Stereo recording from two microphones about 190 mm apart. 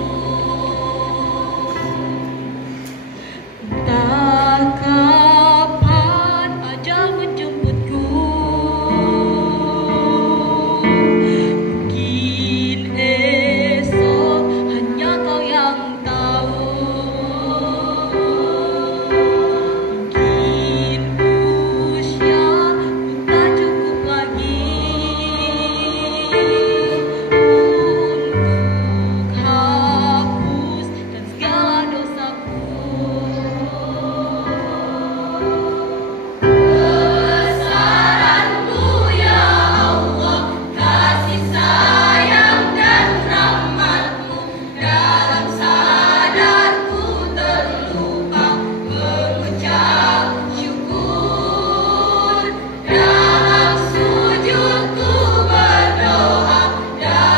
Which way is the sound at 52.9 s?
60° left (ahead or behind).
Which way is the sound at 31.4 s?
60° left (ahead or behind).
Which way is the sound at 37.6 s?
60° left (ahead or behind).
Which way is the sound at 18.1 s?
60° left (ahead or behind).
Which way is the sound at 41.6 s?
60° left (ahead or behind).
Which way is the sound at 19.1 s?
60° left (ahead or behind).